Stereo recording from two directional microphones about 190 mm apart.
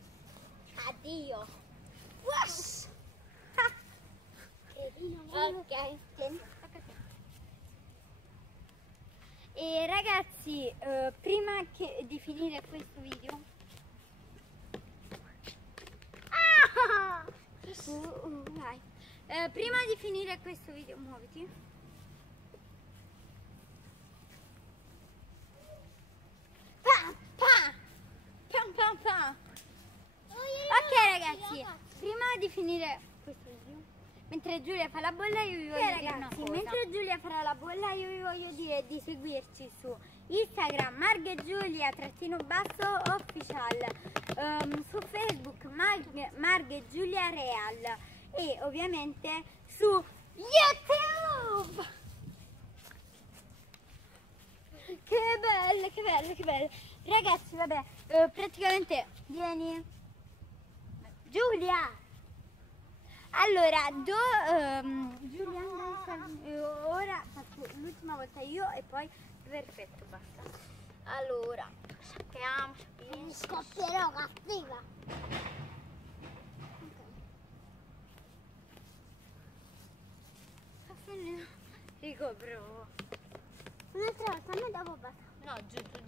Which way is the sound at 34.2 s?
5° right (ahead or behind).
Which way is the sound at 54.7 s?
10° left (ahead or behind).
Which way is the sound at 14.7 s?
5° left (ahead or behind).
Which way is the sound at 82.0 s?
5° left (ahead or behind).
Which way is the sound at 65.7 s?
20° left (ahead or behind).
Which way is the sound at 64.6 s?
Centre (ahead or behind).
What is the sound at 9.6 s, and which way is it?
Child singing, 5° right (ahead or behind).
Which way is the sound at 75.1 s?
45° right (ahead or behind).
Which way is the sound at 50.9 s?
15° right (ahead or behind).